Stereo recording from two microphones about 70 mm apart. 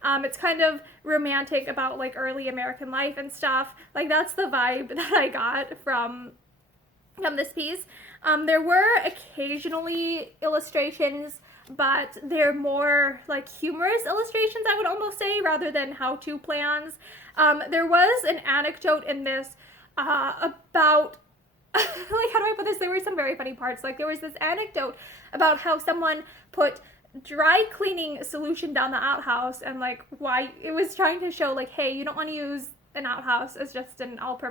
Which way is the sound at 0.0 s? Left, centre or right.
Right.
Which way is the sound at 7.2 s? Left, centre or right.
Right.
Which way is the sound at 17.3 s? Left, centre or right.
Right.